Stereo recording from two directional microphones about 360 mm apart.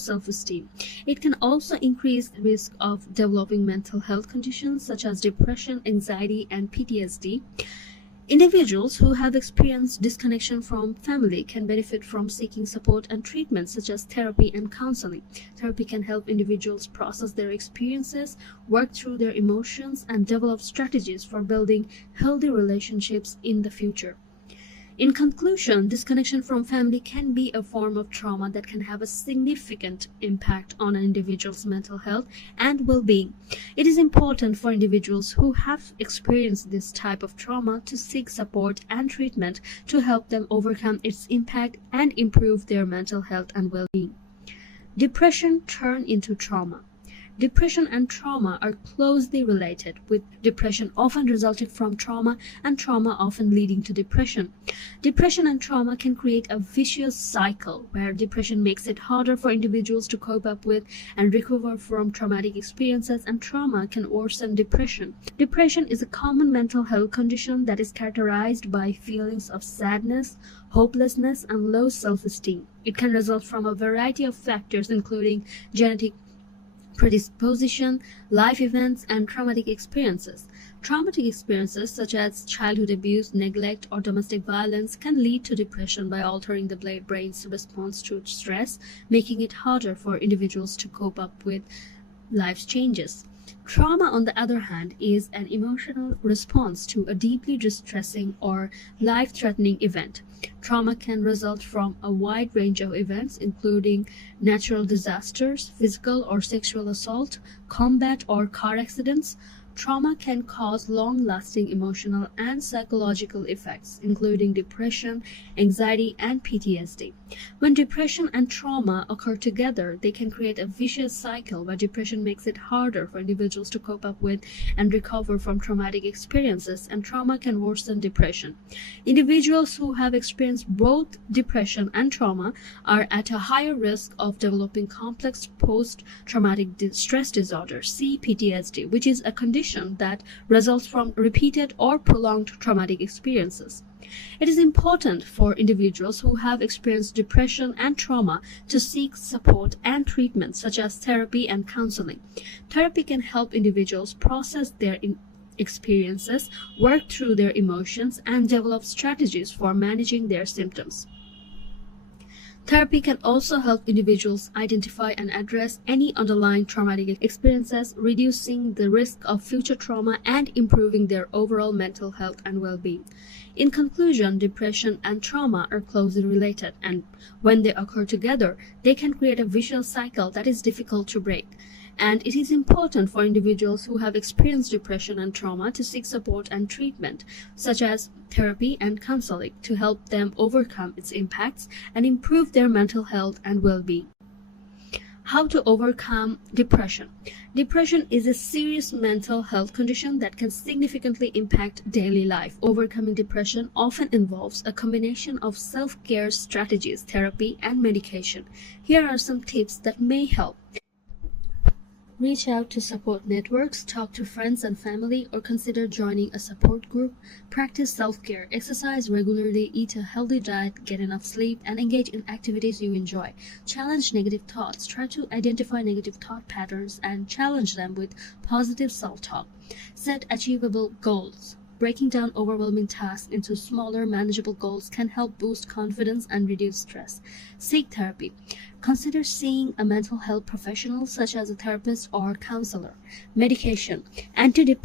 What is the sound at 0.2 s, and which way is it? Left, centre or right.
Speech, left.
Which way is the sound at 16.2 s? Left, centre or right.
Left.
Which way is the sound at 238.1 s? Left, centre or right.
Left.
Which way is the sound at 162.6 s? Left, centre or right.
Left.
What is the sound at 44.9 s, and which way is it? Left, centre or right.
Speech, left.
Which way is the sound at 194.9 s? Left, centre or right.
Left.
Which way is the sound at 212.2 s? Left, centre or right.
Centre.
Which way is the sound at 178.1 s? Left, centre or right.
Left.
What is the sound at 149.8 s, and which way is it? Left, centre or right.
Speech, left.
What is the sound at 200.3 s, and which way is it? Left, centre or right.
A woman's voice, left.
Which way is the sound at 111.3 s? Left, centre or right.
Left.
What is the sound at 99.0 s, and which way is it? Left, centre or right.
Speech, left.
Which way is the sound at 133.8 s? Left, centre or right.
Left.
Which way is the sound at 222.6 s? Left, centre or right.
Left.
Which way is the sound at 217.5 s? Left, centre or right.
Left.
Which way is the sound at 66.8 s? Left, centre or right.
Left.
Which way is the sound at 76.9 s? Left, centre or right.
Left.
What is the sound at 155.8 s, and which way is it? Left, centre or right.
Speech, left.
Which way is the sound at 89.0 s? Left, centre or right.
Left.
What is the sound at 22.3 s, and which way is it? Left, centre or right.
A woman's voice, left.